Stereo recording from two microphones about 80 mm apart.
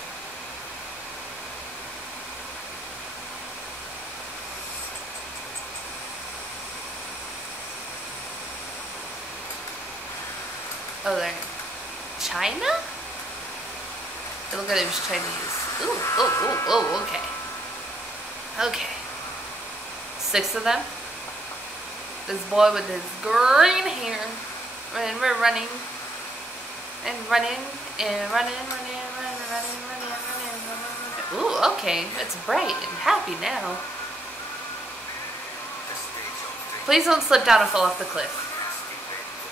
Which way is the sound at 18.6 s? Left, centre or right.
Centre.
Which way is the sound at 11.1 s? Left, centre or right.
Centre.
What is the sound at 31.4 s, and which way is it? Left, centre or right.
Speech, centre.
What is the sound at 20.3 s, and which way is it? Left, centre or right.
Speech, centre.